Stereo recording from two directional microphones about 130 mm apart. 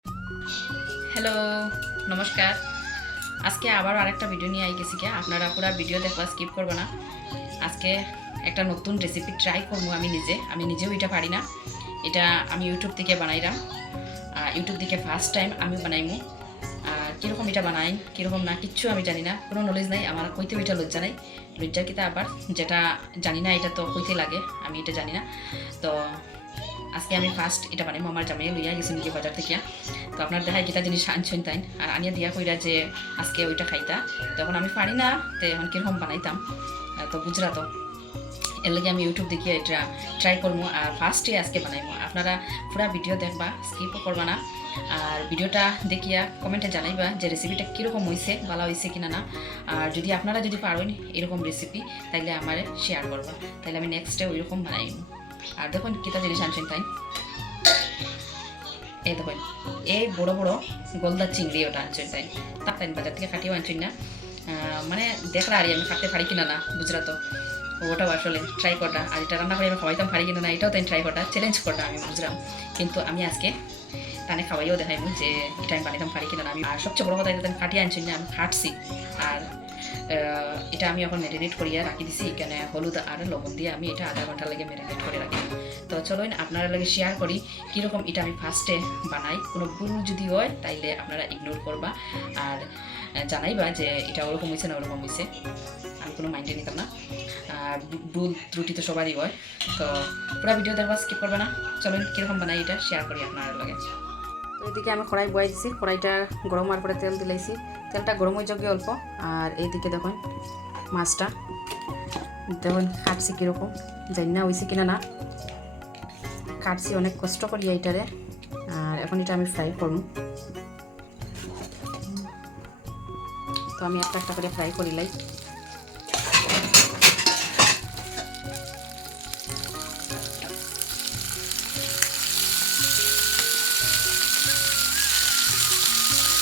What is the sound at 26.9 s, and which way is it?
A woman's voice, 35° right (ahead or behind).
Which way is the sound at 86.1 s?
25° right (ahead or behind).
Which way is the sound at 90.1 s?
30° right (ahead or behind).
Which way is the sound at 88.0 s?
30° right (ahead or behind).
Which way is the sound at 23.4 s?
30° right (ahead or behind).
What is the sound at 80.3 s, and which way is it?
Speech, 25° right (ahead or behind).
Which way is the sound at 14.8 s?
30° right (ahead or behind).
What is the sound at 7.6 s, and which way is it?
Speech, 30° right (ahead or behind).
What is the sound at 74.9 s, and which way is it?
Speech, 25° right (ahead or behind).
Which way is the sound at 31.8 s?
30° right (ahead or behind).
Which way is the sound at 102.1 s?
30° right (ahead or behind).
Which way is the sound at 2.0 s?
30° right (ahead or behind).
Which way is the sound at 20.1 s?
Centre (ahead or behind).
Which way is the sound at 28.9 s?
Centre (ahead or behind).